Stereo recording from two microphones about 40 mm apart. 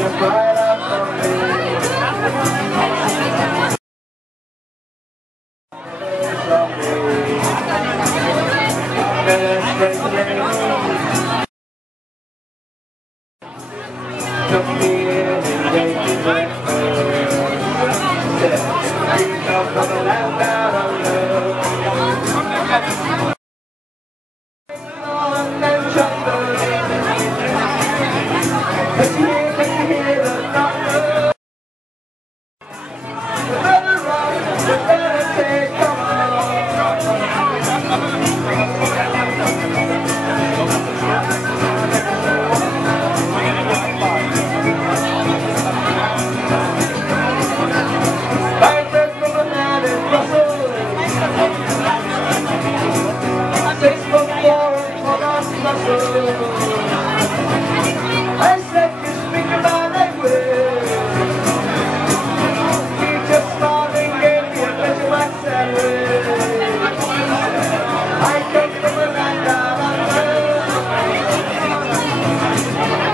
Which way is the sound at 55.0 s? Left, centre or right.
Centre.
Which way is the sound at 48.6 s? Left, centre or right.
Right.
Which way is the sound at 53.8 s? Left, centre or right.
Centre.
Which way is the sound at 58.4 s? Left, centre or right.
Right.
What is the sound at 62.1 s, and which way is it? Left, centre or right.
Music, centre.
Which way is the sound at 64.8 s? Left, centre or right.
Right.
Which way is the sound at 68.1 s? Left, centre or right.
Right.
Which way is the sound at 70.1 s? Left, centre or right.
Centre.